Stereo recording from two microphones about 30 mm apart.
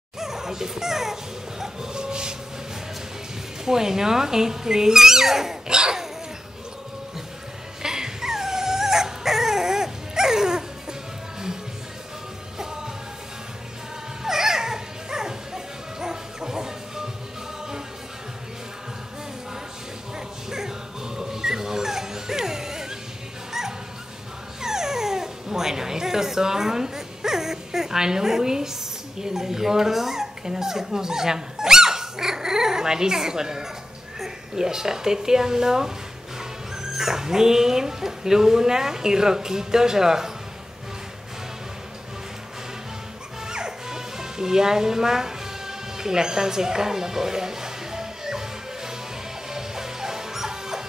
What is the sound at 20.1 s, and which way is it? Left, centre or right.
Music, centre.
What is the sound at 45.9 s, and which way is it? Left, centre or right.
Speech, centre.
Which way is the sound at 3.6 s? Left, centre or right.
Centre.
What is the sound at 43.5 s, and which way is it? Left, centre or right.
Music, right.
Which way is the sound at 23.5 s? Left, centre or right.
Centre.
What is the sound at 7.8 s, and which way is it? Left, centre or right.
Dog, centre.